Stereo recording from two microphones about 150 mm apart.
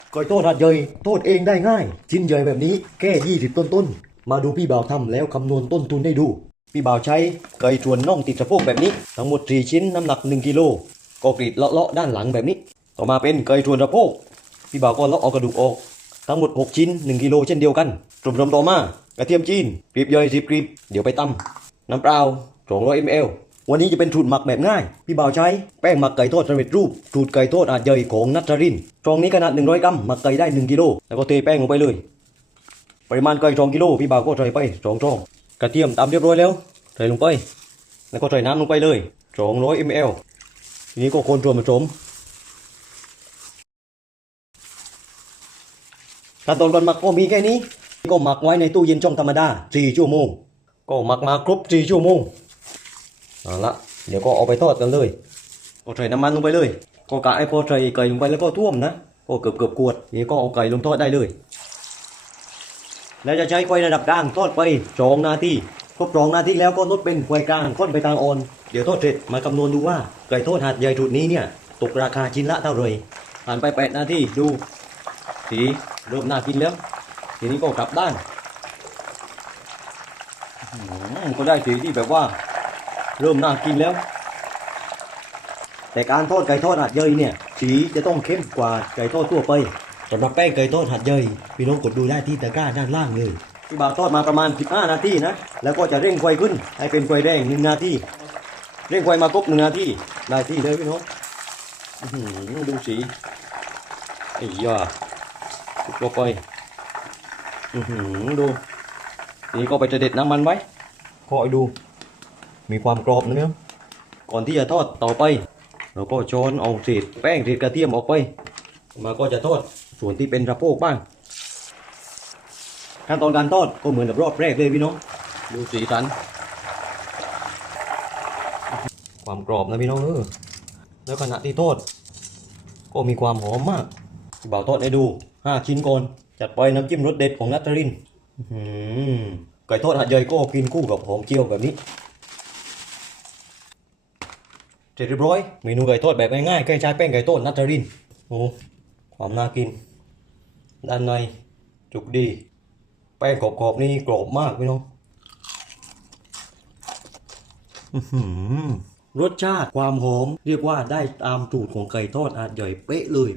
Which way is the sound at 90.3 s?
50° right (ahead or behind).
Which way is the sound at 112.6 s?
15° right (ahead or behind).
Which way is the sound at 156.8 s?
25° right (ahead or behind).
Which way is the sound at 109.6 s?
5° left (ahead or behind).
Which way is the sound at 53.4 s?
5° right (ahead or behind).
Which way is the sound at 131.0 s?
5° right (ahead or behind).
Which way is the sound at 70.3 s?
5° left (ahead or behind).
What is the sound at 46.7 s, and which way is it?
A man's voice, 20° right (ahead or behind).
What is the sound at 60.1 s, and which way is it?
Speech, 25° right (ahead or behind).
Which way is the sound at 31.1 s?
Centre (ahead or behind).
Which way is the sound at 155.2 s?
10° right (ahead or behind).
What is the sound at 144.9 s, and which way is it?
Speech, 20° right (ahead or behind).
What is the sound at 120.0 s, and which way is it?
Speech, 25° right (ahead or behind).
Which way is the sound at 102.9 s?
5° left (ahead or behind).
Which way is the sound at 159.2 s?
35° right (ahead or behind).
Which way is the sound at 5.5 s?
40° right (ahead or behind).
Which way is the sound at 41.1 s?
20° right (ahead or behind).